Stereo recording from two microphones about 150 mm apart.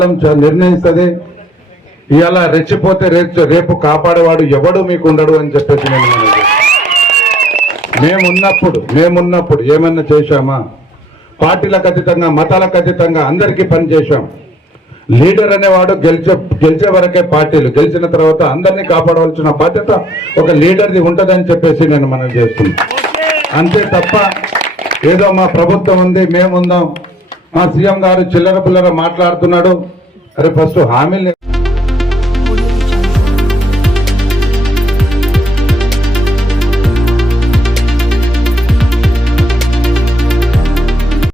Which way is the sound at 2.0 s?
30° left (ahead or behind).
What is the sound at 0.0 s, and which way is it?
A man's voice, 30° left (ahead or behind).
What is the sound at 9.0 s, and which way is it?
A man's voice, 35° left (ahead or behind).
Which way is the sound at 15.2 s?
35° left (ahead or behind).